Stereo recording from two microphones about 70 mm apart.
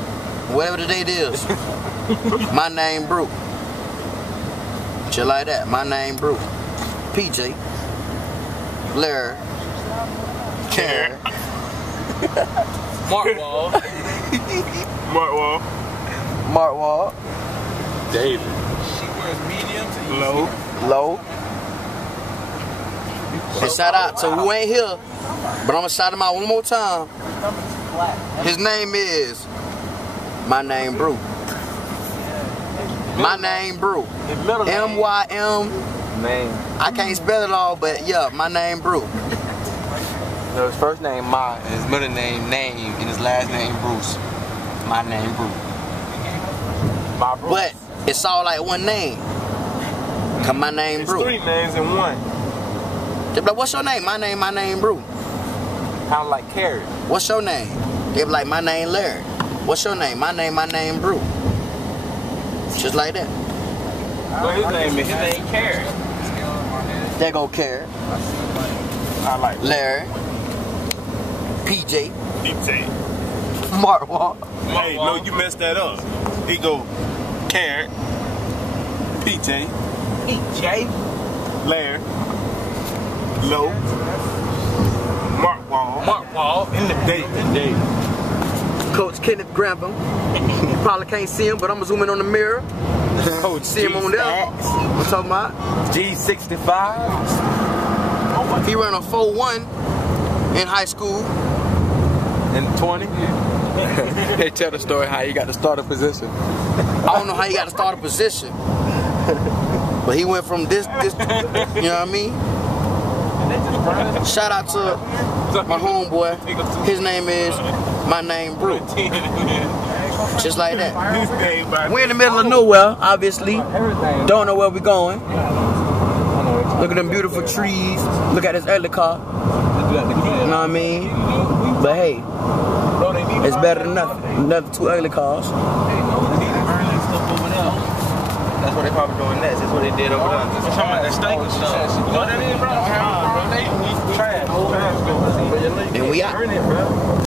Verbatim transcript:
Whatever the date is. My name Brew. Shit like that. My name Brew. P J. Larry. Karen. Mark Wall. Mark Wall. Mark Wall. David. She wears mediums. Low. Low. And shout out to who ain't here, but I'm gonna shout him out one more time. His name is My Name Brew. My Name Brew. M Y M. Name. I can't spell it all, but yeah, My Name Brew. No, his first name Ma, and his middle name Name, and his last name Bruce. My Name Brew. My Bruce. But it's all like one name. Cause My Name Brew. It's three names in one. They be like, what's your name? My name, my name Brew. Kind of like Carrot. What's your name? They be like, my name Larry. What's your name? My name, my name Brew. Just like that. Well, his name is his name Carrot. There go Carrot. I like Larry. P J. P J. Mark Wall. Hey, no, you messed that up. He go Carrot. P J. P J. Larry. Low. Mark Wall. Mark Wall. In the day. In the day. Coach Kenneth Granville. You probably can't see him, but I'm zooming on the mirror. Coach see him on there. I'm talking about G sixty-five. He ran a four one in high school. In twenty. They tell the story how he got the starter position. I don't know how he got the starter position, but he went from this, this, you know what I mean? Shout out to my homeboy. His name is My Name Brew. Just like that. We're in the middle of nowhere, obviously. Don't know where we're going. Look at them beautiful trees. Look at this ugly car. You know what I mean? But hey, it's better than nothing. Another two ugly cars. That's what they probably doing next. That's what they did over there. I'm talking about that steak and stuff. You know what that is, bro? Trash. Trash. And we out.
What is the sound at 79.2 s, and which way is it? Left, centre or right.
Speech, left.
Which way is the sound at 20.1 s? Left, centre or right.
Right.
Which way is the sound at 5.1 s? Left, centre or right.
Centre.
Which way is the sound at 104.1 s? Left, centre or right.
Left.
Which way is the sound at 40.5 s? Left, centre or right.
Right.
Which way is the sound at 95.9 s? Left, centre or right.
Left.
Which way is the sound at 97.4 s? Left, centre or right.
Centre.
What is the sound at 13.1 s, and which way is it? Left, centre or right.
Speech, centre.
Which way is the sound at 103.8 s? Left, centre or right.
Left.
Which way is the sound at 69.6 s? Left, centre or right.
Centre.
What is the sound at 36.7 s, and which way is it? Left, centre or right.
Speech, centre.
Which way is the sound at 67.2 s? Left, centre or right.
Right.